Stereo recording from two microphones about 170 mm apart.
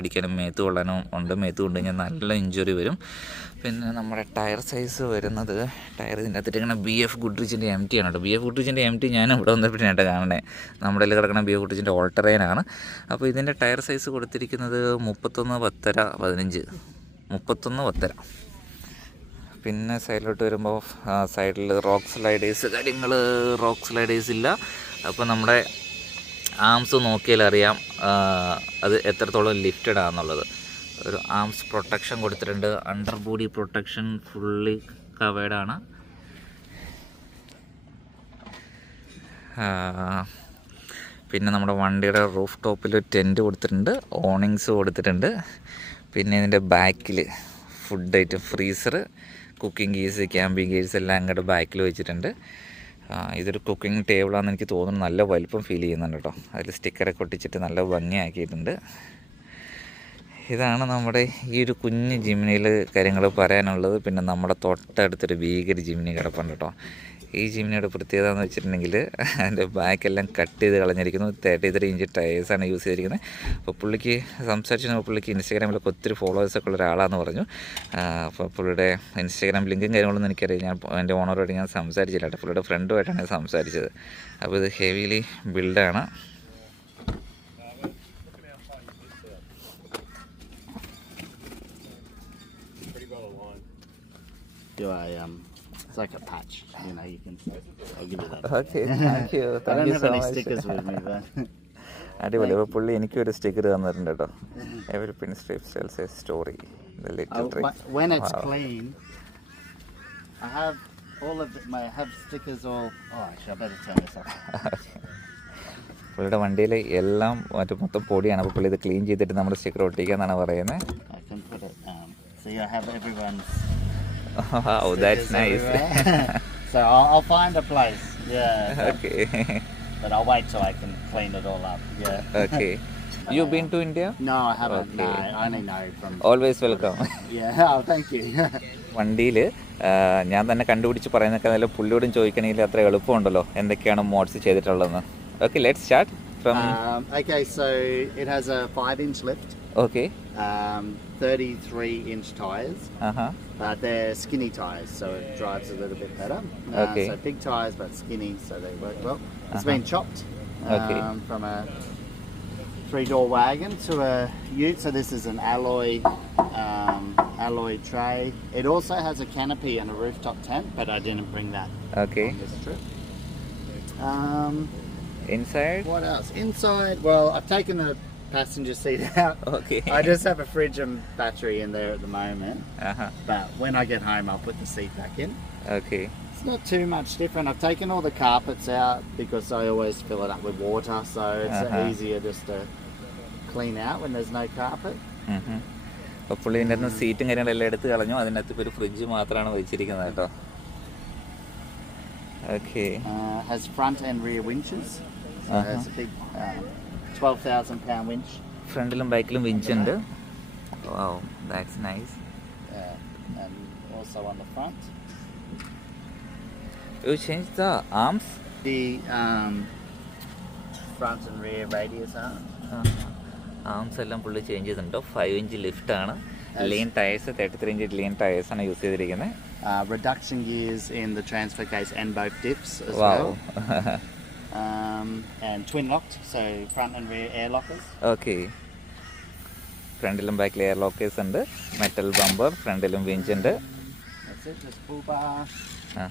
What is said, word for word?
പിടിക്കാനും മേത്ത് കൊള്ളാനും ഉണ്ട്. മേത്ത് കൊണ്ടു കഴിഞ്ഞാൽ നല്ല ഇഞ്ചുറി വരും. പിന്നെ നമ്മുടെ ടയർ സൈസ് വരുന്നത് ടയർ ഇതിൻ്റെ അകത്തിട്ട് ഇങ്ങനെ ബി എഫ് ഗുഡ്രിച്ചിൻ്റെ എം ടി ആണ് കേട്ടോ. ബി എഫ് ഗുഡ്രിച്ചിൻ്റെ എം ടി ഞാൻ ഇവിടെ വന്നപ്പോഴാണ് കാണണേ. നമ്മുടെ കയ്യിൽ കിടക്കുന്ന ബി എഫ് ഗുഡ്രിച്ചിൻ്റെ ഓൾട്ടറേനാണ്. അപ്പോൾ ഇതിൻ്റെ ടയർ സൈസ് കൊടുത്തിരിക്കുന്നത് മുപ്പത്തൊന്ന് പത്തര പതിനഞ്ച് മുപ്പത്തൊന്ന് പത്തര. പിന്നെ സൈഡിലോട്ട് വരുമ്പോൾ സൈഡിൽ റോക്ക് സ്ലൈഡേഴ്സ് കാര്യങ്ങൾ റോക്ക് സ്ലൈഡേഴ്സ് ഇല്ല. അപ്പോൾ നമ്മുടെ ആംസ് നോക്കിയാൽ അറിയാം അത് എത്രത്തോളം ലിഫ്റ്റഡ് ആണെന്നുള്ളത്. ഒരു ആംസ് പ്രൊട്ടക്ഷൻ കൊടുത്തിട്ടുണ്ട്. Under body protection fully കവേർഡാണ്. പിന്നെ നമ്മുടെ വണ്ടിയുടെ റൂഫ് ടോപ്പിൽ ടെൻറ്റ് കൊടുത്തിട്ടുണ്ട്. ഓണിങ്സ് കൊടുത്തിട്ടുണ്ട്. പിന്നെ ഇതിൻ്റെ ബാക്കിൽ ഫുഡ് ഐറ്റം ഫ്രീസർ, കുക്കിംഗ് ഗീസ്, ക്യാമ്പിംഗ് ഗീസ് എല്ലാം അങ്ങോട്ട് ബാക്കിൽ വെച്ചിട്ടുണ്ട്. ഇതൊരു കുക്കിംഗ് ടേബിളാണെന്ന് എനിക്ക് തോന്നുന്നു. നല്ല വലുപ്പം ഫീൽ ചെയ്യുന്നുണ്ട് കേട്ടോ. അതിൽ സ്റ്റിക്കറൊക്കെ ഒട്ടിച്ചിട്ട് നല്ല ഭംഗിയാക്കിയിട്ടുണ്ട്. ഇതാണ് നമ്മുടെ ഈ ഒരു കുഞ്ഞ് ജിമ്നിയിൽ കാര്യങ്ങൾ പറയാനുള്ളത്. പിന്നെ നമ്മുടെ തൊട്ടടുത്തൊരു ഭീകര ജിമ്നി കിടപ്പുണ്ട് കേട്ടോ. ഈ ജിമ്നിയുടെ പ്രത്യേകത എന്ന് വെച്ചിട്ടുണ്ടെങ്കിൽ അതിൻ്റെ ബാക്കെല്ലാം കട്ട് ചെയ്ത് കളഞ്ഞിരിക്കുന്നു. തേർട്ടി ത്രീ ഇഞ്ച് ടയേഴ്സാണ് യൂസ് ചെയ്തിരിക്കുന്നത്. അപ്പോൾ പുള്ളിക്ക് സംസാരിച്ചു പുള്ളിക്ക് ഇൻസ്റ്റാഗ്രാമിലൊക്കെ ഒത്തിരി ഫോളോവേഴ്സൊക്കെ ഉള്ള ഒരാളാണെന്ന് പറഞ്ഞു. അപ്പോൾ പുള്ളിയുടെ ഇൻസ്റ്റാഗ്രാം ലിങ്കും കാര്യങ്ങളൊന്നും എനിക്കറിയാം. ഞാൻ എൻ്റെ ഓണറുമായിട്ട് ഞാൻ സംസാരിച്ചില്ല കേട്ടോ. പുള്ളിയുടെ ഫ്രണ്ടുമായിട്ടാണ് സംസാരിച്ചത്. അപ്പോൾ ഇത് heavily ബിൽഡാണ്. It's like a patch, you know, you can, I'll give you that. Okay, thank you. Thank I don't you have so any much. Stickers with me, but... അടിപൊളി. അപ്പോൾ പുള്ളി എനിക്കൊരു സ്റ്റിക്കർ തന്നിട്ടുണ്ട് കേട്ടോ. Every pin strip tells A story. The little trick. When it's wow. clean, I have all of it, my, I have stickers all... Oh, actually, I better turn this off. പുള്ളിയുടെ വണ്ടിയിൽ എല്ലാം മറ്റു മൊത്തം പൊടിയാണ്. അപ്പോൾ പുള്ളി ഇത് ക്ലീൻ ചെയ്തിട്ട് നമ്മുടെ സ്റ്റിക്കർ ഒട്ടിക്കാന്നാണ് പറയുന്നത്. I can put it, um, see, I have everyone's... Wow, that's nice. So I'll, I'll find a place. Yeah. Okay. But I'll wait till I can clean it all up. Yeah. Okay. You been to India? No, I haven't. Okay. No, I only know from. Always welcome. Yeah. Oh, thank you. വണ്ടിയിൽ ഞാൻ തന്നെ കണ്ടുപിടിച്ച് പറയുന്നൊക്കെ നല്ല പുള്ളിയോടും ചോദിക്കണമെങ്കിൽ അത്ര എളുപ്പമുണ്ടല്ലോ എന്തൊക്കെയാണ് modes ചെയ്തിട്ടുള്ളതെന്ന്. Okay, let's start from. Um, okay, so it has a five-inch lift. Okay. Um, thirty-three inch tires. Uh-huh. But they're skinny tires, so it drives a little bit better. Uh, okay. So big tires, but skinny, so they work well. It's uh-huh. been chopped um, okay. from a three-door wagon to a ute. So this is an alloy um, alloy tray. It also has a canopy and a rooftop tent, but I didn't bring that okay. on this trip. Um, Inside? What else? Inside, well, I've taken the passenger seat out. Okay. I just have a fridge and battery in there at the moment. Uh-huh. But when I get home, I'll put the seat back in. Okay. It's not too much different. I've taken all the carpets out because I always fill it up with water, so it's uh-huh. easier just to clean out when there's no carpet. Mm-hmm. അപ്പോൾ പുള്ളി ഇതിൻ്റെ അകത്ത് സീറ്റും കാര്യങ്ങളെല്ലാം എടുത്ത് കളഞ്ഞു. അതിനകത്ത് ഇപ്പോൾ ഒരു ഫ്രിഡ്ജ് മാത്രമാണ് വെച്ചിരിക്കുന്നത് കേട്ടോ. Okay. Uh, has front and rear winches. So uh-huh. it's a big uh, twelve thousand pound winch. ഫ്രണ്ടിലും ബാക്കിലും വിഞ്ച് ഉണ്ട്. Wow, that's nice. Yeah, and also on the front. You changed the arms? The um, front and rear radius arm. Arms എല്ലാം പുള്ളി change ചെയ്തിട്ടുണ്ടോ. Five inch lift ആണ്. Lean tyres thirty three inch lean tyres ആണ് use ചെയ്തിരിക്കുന്നത്. Reduction gears in the transfer case and both dips as wow. well. Um, and twin locked, so front and rear air lockers. Okay. ഫ്രണ്ടിലും ബാക്കിലും air lockers ഉണ്ട്. Metal bumper, ഫ്രണ്ടിലും winch ഉണ്ട്. That's it, just pull bar.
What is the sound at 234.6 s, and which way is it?
Speech, 5° left (ahead or behind).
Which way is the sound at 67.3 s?
Centre (ahead or behind).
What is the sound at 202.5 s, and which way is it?
Speech, 10° left (ahead or behind).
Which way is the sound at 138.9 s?
Centre (ahead or behind).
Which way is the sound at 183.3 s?
75° right (ahead or behind).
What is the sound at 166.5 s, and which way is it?
Music, 30° right (ahead or behind).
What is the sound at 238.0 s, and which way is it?
Speech, 10° left (ahead or behind).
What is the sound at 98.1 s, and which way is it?
Speech, 20° right (ahead or behind).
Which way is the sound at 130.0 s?
35° left (ahead or behind).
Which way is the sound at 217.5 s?
20° left (ahead or behind).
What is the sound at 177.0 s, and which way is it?
Speech, 40° right (ahead or behind).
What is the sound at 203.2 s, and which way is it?
Speech, 30° right (ahead or behind).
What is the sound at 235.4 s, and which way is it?
Speech, 40° right (ahead or behind).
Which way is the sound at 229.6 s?
20° right (ahead or behind).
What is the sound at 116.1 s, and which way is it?
Speech, 10° right (ahead or behind).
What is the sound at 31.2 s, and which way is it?
Speech, 5° left (ahead or behind).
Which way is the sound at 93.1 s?
65° right (ahead or behind).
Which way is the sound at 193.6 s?
20° right (ahead or behind).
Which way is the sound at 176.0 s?
75° right (ahead or behind).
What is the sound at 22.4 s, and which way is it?
Speech, 10° left (ahead or behind).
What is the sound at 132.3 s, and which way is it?
Speech, 5° right (ahead or behind).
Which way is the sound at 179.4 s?
25° left (ahead or behind).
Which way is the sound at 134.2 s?
25° left (ahead or behind).